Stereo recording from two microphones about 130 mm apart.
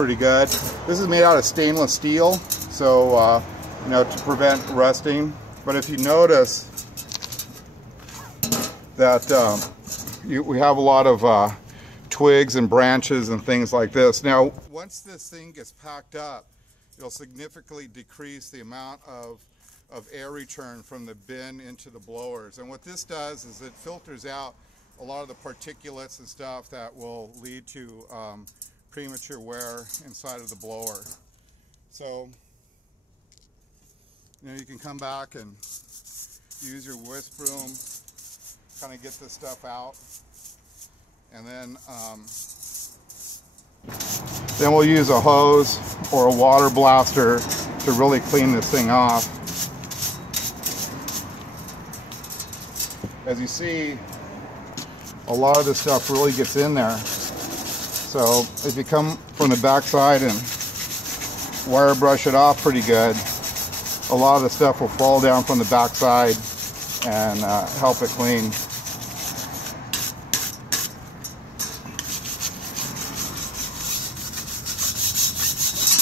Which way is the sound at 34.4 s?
15° right (ahead or behind).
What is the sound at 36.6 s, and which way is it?
Speech, 5° left (ahead or behind).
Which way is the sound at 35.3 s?
15° left (ahead or behind).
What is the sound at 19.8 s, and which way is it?
Speech, centre (ahead or behind).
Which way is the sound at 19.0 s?
Centre (ahead or behind).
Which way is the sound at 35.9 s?
35° left (ahead or behind).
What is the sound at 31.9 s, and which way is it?
Speech, 65° right (ahead or behind).